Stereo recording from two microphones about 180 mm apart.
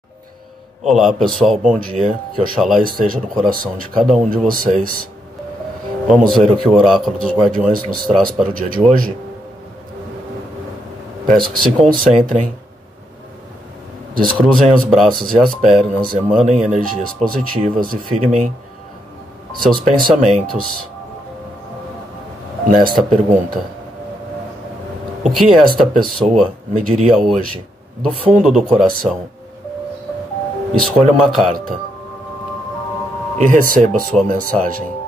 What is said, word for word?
Olá pessoal, bom dia, que Oxalá esteja no coração de cada um de vocês. Vamos ver o que o oráculo dos guardiões nos traz para o dia de hoje? Peço que se concentrem, descruzem os braços e as pernas, emanem energias positivas e firmem seus pensamentos nesta pergunta. O que esta pessoa me diria hoje, do fundo do coração? Escolha uma carta e receba sua mensagem.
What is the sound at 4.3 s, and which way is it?
Speech, 50° right (ahead or behind).